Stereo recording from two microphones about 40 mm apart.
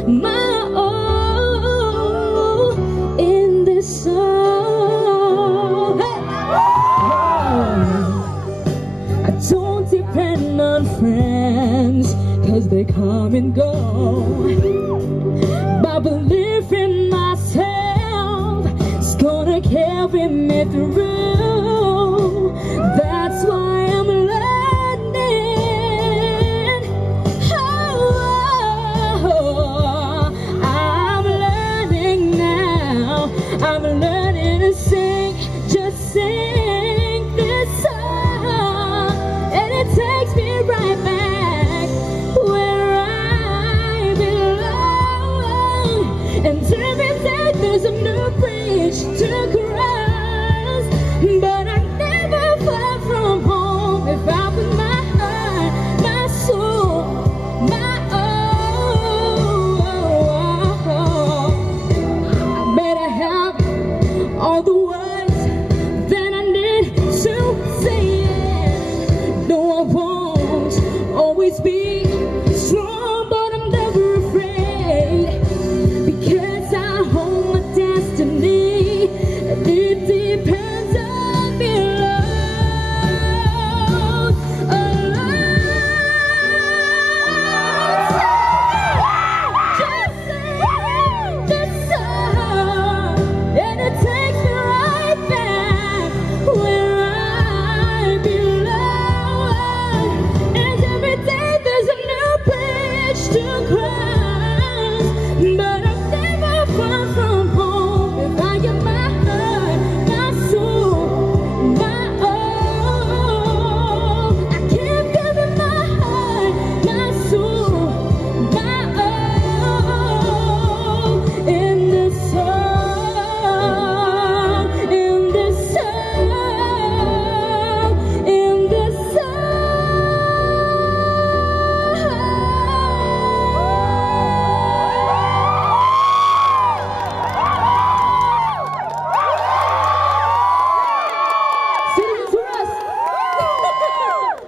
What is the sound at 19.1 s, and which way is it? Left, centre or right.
Music, centre.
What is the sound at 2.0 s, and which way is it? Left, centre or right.
Music, centre.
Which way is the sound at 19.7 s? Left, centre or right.
Centre.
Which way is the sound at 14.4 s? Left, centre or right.
Centre.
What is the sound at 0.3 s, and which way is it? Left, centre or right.
Music, centre.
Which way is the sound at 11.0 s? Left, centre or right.
Centre.